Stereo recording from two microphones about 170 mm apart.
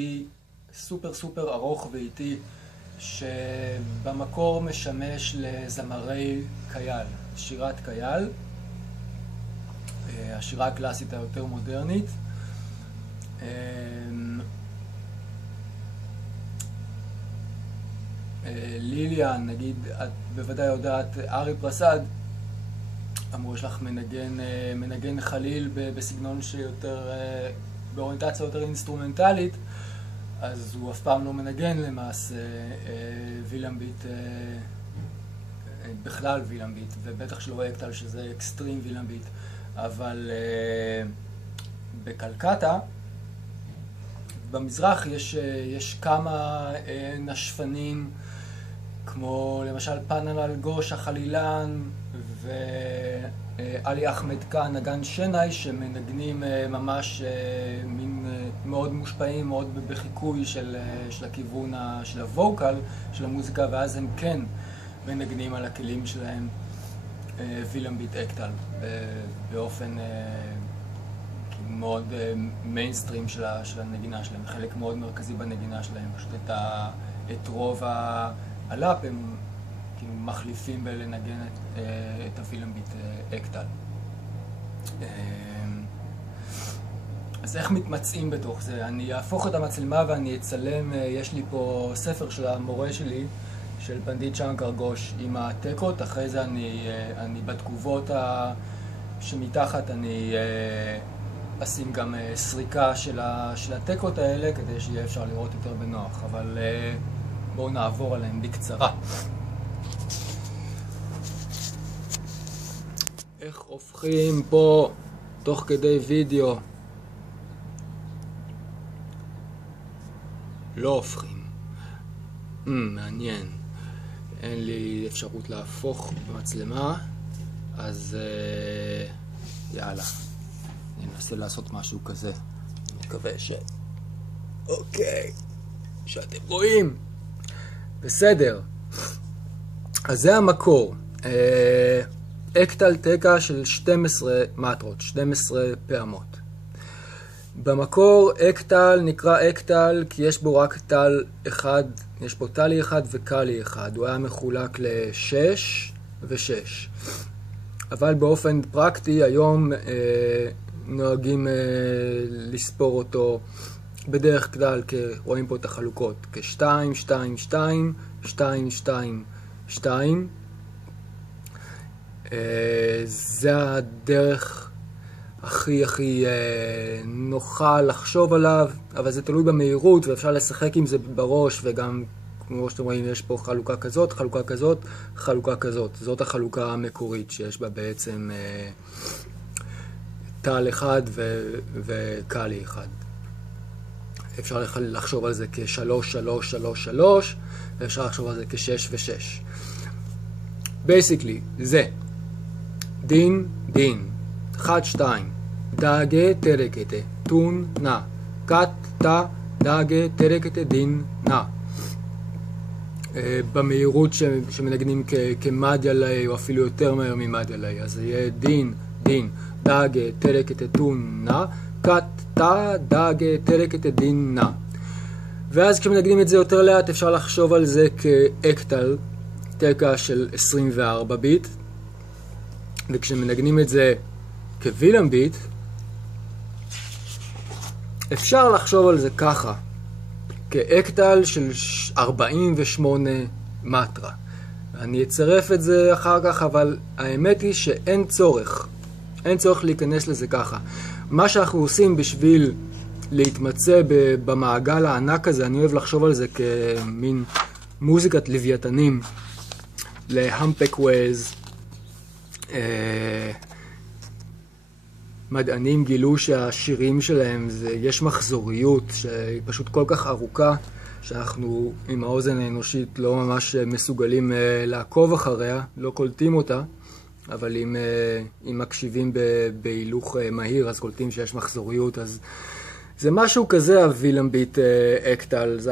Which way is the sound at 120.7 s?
Centre (ahead or behind).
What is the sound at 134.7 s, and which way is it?
Speech, 55° left (ahead or behind).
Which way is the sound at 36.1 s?
Centre (ahead or behind).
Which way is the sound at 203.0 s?
10° left (ahead or behind).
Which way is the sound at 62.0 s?
Centre (ahead or behind).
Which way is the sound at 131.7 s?
30° left (ahead or behind).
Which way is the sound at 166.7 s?
10° left (ahead or behind).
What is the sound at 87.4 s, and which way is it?
Speech, centre (ahead or behind).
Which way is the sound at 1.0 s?
Centre (ahead or behind).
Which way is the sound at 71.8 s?
Centre (ahead or behind).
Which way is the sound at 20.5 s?
Centre (ahead or behind).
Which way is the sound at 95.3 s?
Centre (ahead or behind).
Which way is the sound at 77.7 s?
5° left (ahead or behind).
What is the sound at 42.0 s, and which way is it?
Speech, 5° left (ahead or behind).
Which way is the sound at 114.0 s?
10° right (ahead or behind).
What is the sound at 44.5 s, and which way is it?
Speech, centre (ahead or behind).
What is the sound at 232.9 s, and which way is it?
Speech, 10° left (ahead or behind).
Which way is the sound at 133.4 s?
30° left (ahead or behind).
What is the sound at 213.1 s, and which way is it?
Speech, 5° left (ahead or behind).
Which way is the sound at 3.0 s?
Centre (ahead or behind).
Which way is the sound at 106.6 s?
Centre (ahead or behind).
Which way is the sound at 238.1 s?
15° left (ahead or behind).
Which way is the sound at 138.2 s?
15° left (ahead or behind).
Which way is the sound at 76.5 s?
Centre (ahead or behind).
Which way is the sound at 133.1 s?
15° left (ahead or behind).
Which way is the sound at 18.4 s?
5° left (ahead or behind).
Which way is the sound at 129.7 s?
15° left (ahead or behind).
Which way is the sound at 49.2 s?
Centre (ahead or behind).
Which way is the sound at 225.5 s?
5° left (ahead or behind).